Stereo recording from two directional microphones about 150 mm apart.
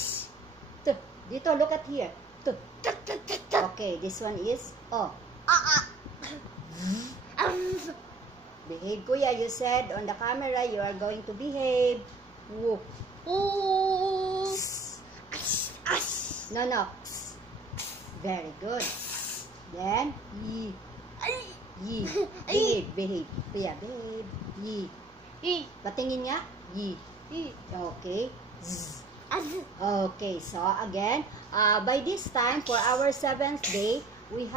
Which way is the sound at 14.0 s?
5° left (ahead or behind).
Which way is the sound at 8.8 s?
25° left (ahead or behind).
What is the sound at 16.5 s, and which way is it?
A woman's voice, 20° left (ahead or behind).